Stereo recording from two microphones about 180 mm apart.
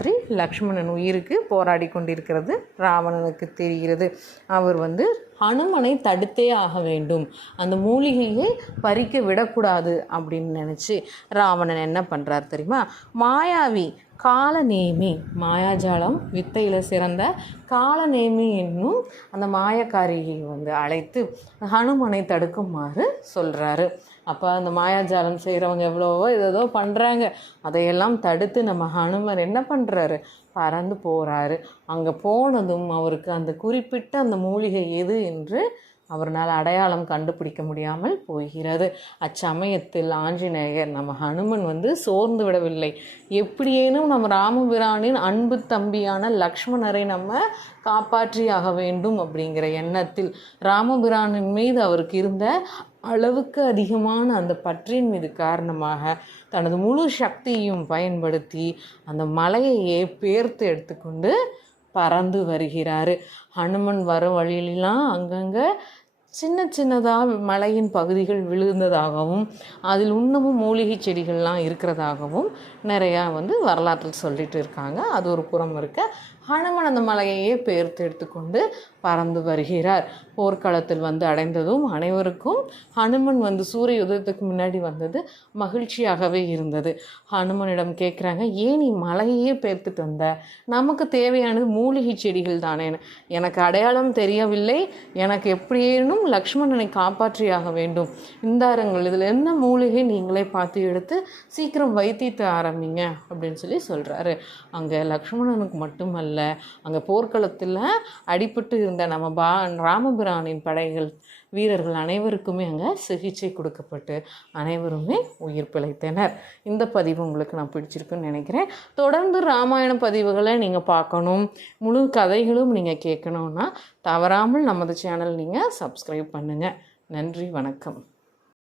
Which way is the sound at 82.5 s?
30° left (ahead or behind).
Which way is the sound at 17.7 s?
25° left (ahead or behind).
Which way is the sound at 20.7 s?
5° left (ahead or behind).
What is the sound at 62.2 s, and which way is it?
A woman's voice, 35° left (ahead or behind).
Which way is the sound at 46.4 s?
25° left (ahead or behind).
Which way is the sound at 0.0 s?
20° left (ahead or behind).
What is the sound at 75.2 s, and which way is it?
A woman's voice, 25° left (ahead or behind).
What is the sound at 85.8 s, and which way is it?
A woman's voice, centre (ahead or behind).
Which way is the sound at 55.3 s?
25° left (ahead or behind).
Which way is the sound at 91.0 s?
Centre (ahead or behind).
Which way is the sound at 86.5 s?
30° left (ahead or behind).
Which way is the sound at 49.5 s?
Centre (ahead or behind).